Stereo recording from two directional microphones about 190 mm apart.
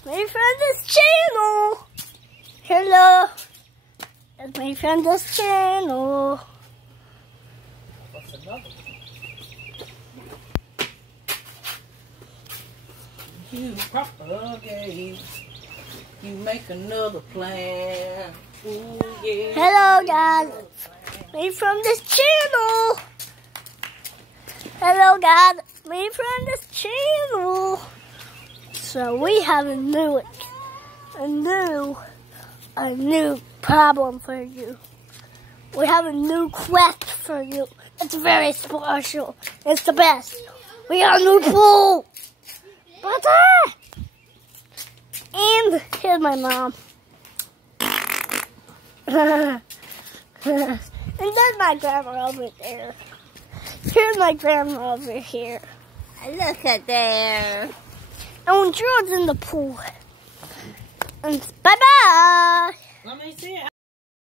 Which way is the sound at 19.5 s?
Centre (ahead or behind).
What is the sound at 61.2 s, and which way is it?
A child's voice, 5° left (ahead or behind).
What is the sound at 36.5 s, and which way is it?
A woman's voice, 15° right (ahead or behind).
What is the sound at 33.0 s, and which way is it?
A woman's voice, centre (ahead or behind).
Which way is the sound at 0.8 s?
Centre (ahead or behind).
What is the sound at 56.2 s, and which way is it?
A child's voice, 10° left (ahead or behind).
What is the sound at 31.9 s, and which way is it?
Whispering, 15° left (ahead or behind).